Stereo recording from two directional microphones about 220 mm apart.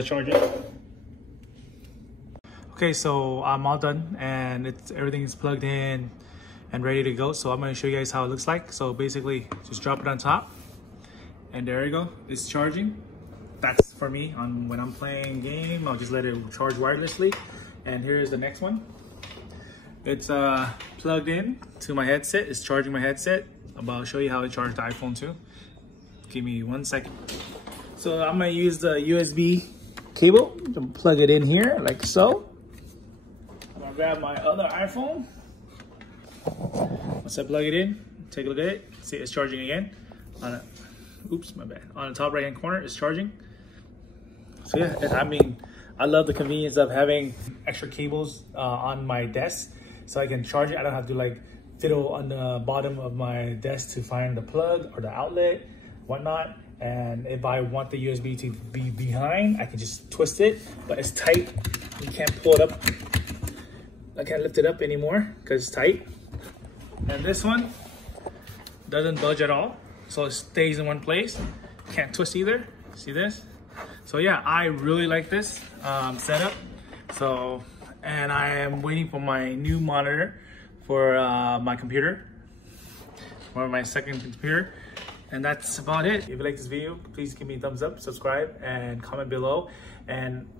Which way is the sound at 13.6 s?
15° left (ahead or behind).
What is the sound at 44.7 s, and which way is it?
Speech, centre (ahead or behind).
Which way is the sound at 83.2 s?
Centre (ahead or behind).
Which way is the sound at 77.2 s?
Centre (ahead or behind).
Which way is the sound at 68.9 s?
Centre (ahead or behind).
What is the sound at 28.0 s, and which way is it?
Speech, 5° right (ahead or behind).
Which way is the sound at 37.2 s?
Centre (ahead or behind).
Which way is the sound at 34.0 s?
30° right (ahead or behind).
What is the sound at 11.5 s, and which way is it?
Speech, 5° left (ahead or behind).